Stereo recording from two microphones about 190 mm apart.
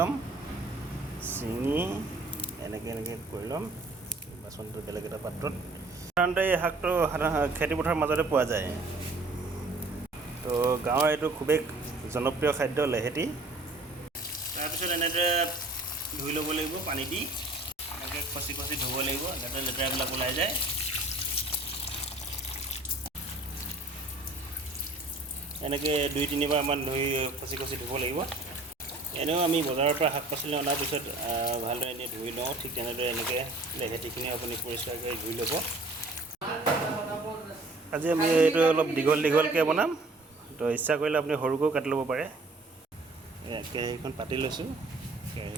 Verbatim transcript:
চিঙি এনেকৈ এনেকৈ কৰি ল'ম বাচনটো বেলেগ এটা পাত্ৰত। সাধাৰণতে এই শাকটো খেতিপথাৰৰ মাজতে পোৱা যায়। তো গাঁৱৰ এইটো খুবেই জনপ্ৰিয় খাদ্য লেহেতি। তাৰপিছত এনেদৰে ধুই ল'ব লাগিব পানী দি, এনেকৈ খচি খচি ধুব লাগিব যাতে লেতেৰাবিলাক ওলাই যায়। এনেকৈ দুই তিনিবাৰমান ধুই খচি খচি ধুব লাগিব। এনেও আমি বজাৰৰ পৰা শাক পাচলি অনাৰ পিছত ভালদৰে এনেই ধুই লওঁ, ঠিক তেনেদৰে এনেকৈ লেহেতিখিনি আপুনি পৰিষ্কাৰ কৰি ধুই ল'ব। আজি আমি এইটো অলপ দীঘল দীঘলকৈ বনাম, তো ইচ্ছা কৰিলে আপুনি সৰুকৈও কাটি ল'ব পাৰে। কেৰাহীখন পাতি লৈছোঁ। কেৰাহী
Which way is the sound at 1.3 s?
10° right (ahead or behind).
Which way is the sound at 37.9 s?
10° right (ahead or behind).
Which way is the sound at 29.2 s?
30° right (ahead or behind).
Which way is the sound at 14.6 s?
40° right (ahead or behind).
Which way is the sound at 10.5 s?
15° right (ahead or behind).